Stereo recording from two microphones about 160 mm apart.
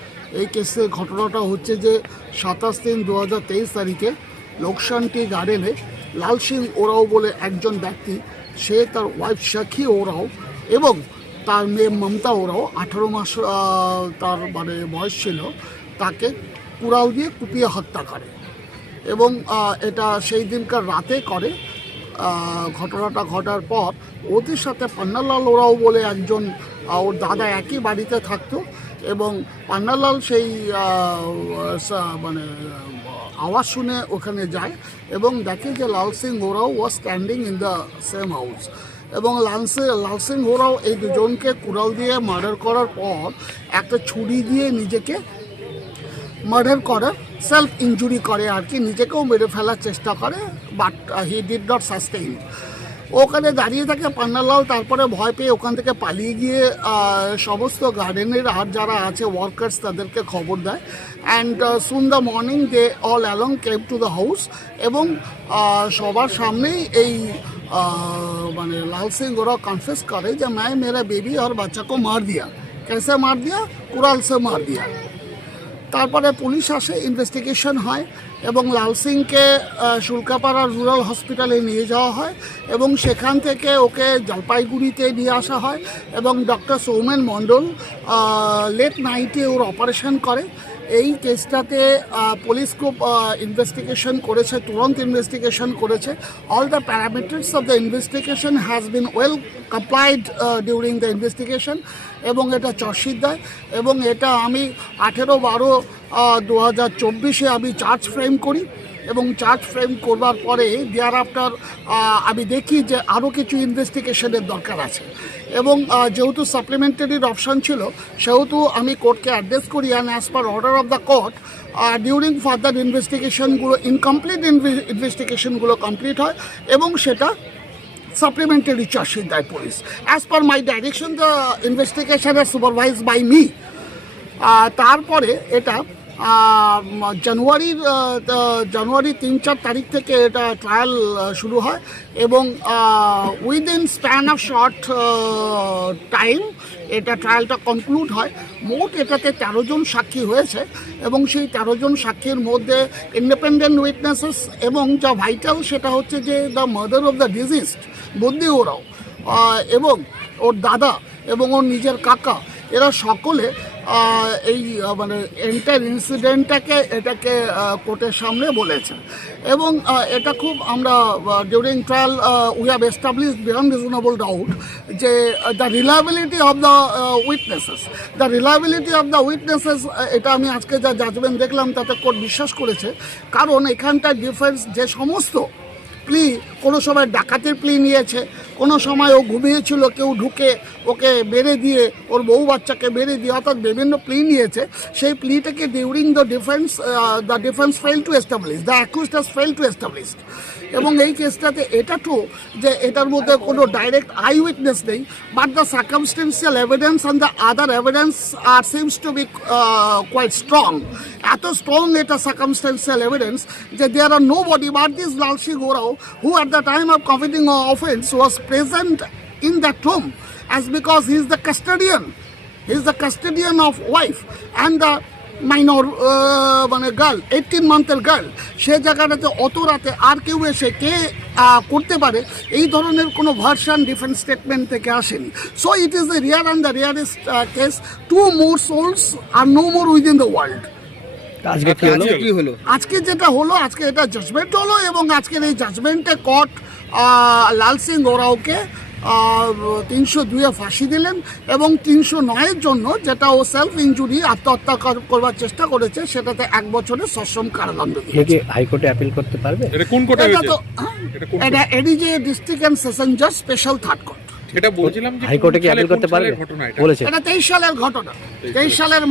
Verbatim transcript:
এই কেসের ঘটনাটা হচ্ছে যে সাতাশ তিন দু হাজার তেইশ তারিখে লোকশান্তি গার্ডেনে লাল সিং ওরাও বলে একজন ব্যক্তি, সে তার ওয়াইফ সাক্ষী ওরাও এবং তার মেয়ে মমতা ওরাও আঠারো মাস তার মানে বয়স ছিল, তাকে কুড়াল দিয়ে কুপিয়ে হত্যা করে এবং এটা সেই দিনকার রাতে করে। ঘটনাটা ঘটার পর ওদের সাথে পান্নালাল ওরাও বলে একজন, ওর দাদা একই বাড়িতে থাকতো এবং পান্নালাল সেই মানে আওয়াজ শুনে ওখানে যায় এবং দেখে যে লাল সিং ওরাও was standing in the same house এবং লালসে লাল সিং ওরাও এই দুজনকে কুড়াল দিয়ে মার্ডার করার পর একটা ছুরি দিয়ে নিজেকে মার্ডার করার সেলফ ইনজুরি করে আর কি, নিজেকেও মেরে ফেলার চেষ্টা করে, but he did not sustain. ওখানে দাঁড়িয়ে থাকে পান্নালাল, তারপরে ভয় পেয়ে ওখান থেকে পালিয়ে গিয়ে সমস্ত গার্ডেনের আর যারা আছে ওয়ার্কার্স তাদেরকে খবর দেয় and soon the morning they all along came to the house এবং সবার সামনেই এই মানে লাল সিং ওরা কনফেস করে যে मैं मेरा बेबी और बच्चा को मार दिया। कैसे मार दिया? कुड़ाल से मार दिया। তারপরে পুলিশ আসে, ইনভেস্টিগেশন হয় এবং লাল সিংকে শুল্কাপাড়া রুরাল হসপিটালে নিয়ে যাওয়া হয় এবং সেখান থেকে ওকে জলপাইগুড়িতে নিয়ে আসা হয় এবং ডক্টর সৌমেন মণ্ডল লেট নাইটে ওর অপারেশন করে। এই কেসটাতে পুলিশ খুব ইনভেস্টিগেশন করেছে, তুরন্ত ইনভেস্টিগেশন করেছে। All the parameters of the investigation has been well complied during the investigation এবং এটা চার্জশিট দেয় এবং এটা আমি আঠেরো বারো দু হাজার চব্বিশে আমি চার্জ ফ্রেম করি এবং চার্জ ফ্রেম করবার পরে দেয়ার আফটার আমি দেখি যে আরও কিছু ইনভেস্টিগেশনের দরকার আছে এবং যেহেতু সাপ্লিমেন্টারির অপশান ছিল সেহেতু আমি কোর্টকে অ্যাড্রেস করি and as per order of the court during further ইনভেস্টিগেশনগুলো incomplete ইনভেস্টিগেশনগুলো complete হয় এবং সেটা সাপ্লিমেন্টারি চার্জশিট দেয় police. As per my direction the investigation R supervise by me. তারপরে এটা জানুয়ারির জানুয়ারি তিন চার তারিখ থেকে এটা ট্রায়াল শুরু হয় এবং within span of short time এটা ট্রায়ালটা কনক্লুড হয়। মোট এটাতে তেরো জন সাক্ষী হয়েছে এবং সেই তেরো জন সাক্ষীর মধ্যে ইন্ডিপেন্ডেন্ট উইটনেসেস এবং যা ভাইটাল সেটা হচ্ছে যে the mother of the diseased বন্দি ওরাও এবং ওর দাদা এবং ওর নিজের কাকা, এরা সকলে এই মানে এন্টার ইনসিডেন্টটাকে এটাকে কোর্টের সামনে বলেছে এবং এটা খুব আমরা during trial we have established beyond reasonable doubt যে the reliability of the witnesses the reliability of the witnesses এটা আমি আজকে যা জাজমেন্ট দেখলাম তাতে কোর্ট বিশ্বাস করেছে, কারণ এখানটার ডিফেন্স যে সমস্ত প্লি, কোনো সময় ডাকাতের প্লি নিয়েছে, কোনো সময় ও ঘুমিয়েছিল কেউ ঢুকে ওকে মেরে দিয়ে ওর বউ বাচ্চাকে মেরে দিয়ে, অর্থাৎ বিভিন্ন প্লি নিয়েছে। সেই প্লিটাকে during the defence the defence fail to establish, the accused has fail to establish এবং এই কেসটাতে এটা ট্রু যে এটার মধ্যে কোনো ডাইরেক্ট আই উইটনেস নেই, but the circumstantial evidence and the other evidence R seems to B quite strong. এত strong এটা সার্কামস্টেন্সিয়াল এভিডেন্স যে দেয়ার আর নো বডি বাট দিস লাল সিং ওরাও who at the time of committing an offense was present in that room, as because he is the custodian, he is the custodian of wife and the minor মানে girl, eighteen মান্থের girl. সে জায়গাটাতে অত রাতে আর কেউ এসে কে করতে পারে এই ধরনের কোনো ভার্সন ডিফেন্স স্টেটমেন্ট থেকে আসেনি। So it is the rear and the rarest case. Two more sols R no more within the world. আজকে কি হলো? আজকে যেটা হলো, আজকে এটা জাজমেন্ট হলো এবং আজকের এই জাজমেন্টে কোর্ট লাল সিং ওরাওকে তিনশো দুইয়ে ফাঁসি দিলেন এবং তিনশো নয়ের জন্য যেটা ও সেলফ ইনজুরি আত্মহত্যা করবার চেষ্টা করেছে সেটাতে এক বছরের সশ্রম কারাদণ্ড দিয়েছে। হাইকোর্টে আপিল করতে পারবে? এটা কোন কোর্টে হয়েছে? এটা এডিজে ডিস্ট্রিক্ট অ্যান্ড সেশন জাজ স্পেশাল থার্ড কোর্ট। এটা বলছিলাম যে হাইকোর্টে কি আপিল করতে পারবে? বলেছে এটা তেইশ সালের ঘটনা, তেইশ সালের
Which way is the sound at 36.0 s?
30° left (ahead or behind).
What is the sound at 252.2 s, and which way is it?
Speech, 15° left (ahead or behind).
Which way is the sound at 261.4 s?
15° left (ahead or behind).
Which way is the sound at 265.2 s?
40° left (ahead or behind).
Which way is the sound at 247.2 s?
15° left (ahead or behind).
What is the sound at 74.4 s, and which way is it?
Speech, 10° left (ahead or behind).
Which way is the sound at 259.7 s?
65° left (ahead or behind).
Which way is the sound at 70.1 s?
15° left (ahead or behind).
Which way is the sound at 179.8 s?
15° left (ahead or behind).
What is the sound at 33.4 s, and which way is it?
Speech, 10° left (ahead or behind).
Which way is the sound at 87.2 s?
10° left (ahead or behind).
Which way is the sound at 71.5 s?
5° left (ahead or behind).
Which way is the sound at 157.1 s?
10° left (ahead or behind).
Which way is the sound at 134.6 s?
10° left (ahead or behind).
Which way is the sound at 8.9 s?
10° left (ahead or behind).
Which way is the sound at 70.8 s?
60° left (ahead or behind).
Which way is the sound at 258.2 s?
35° left (ahead or behind).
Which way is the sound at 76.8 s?
65° left (ahead or behind).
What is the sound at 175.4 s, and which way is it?
Speech, 15° left (ahead or behind).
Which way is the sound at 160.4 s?
10° left (ahead or behind).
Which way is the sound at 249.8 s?
65° left (ahead or behind).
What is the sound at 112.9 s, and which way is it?
A man's voice, 15° left (ahead or behind).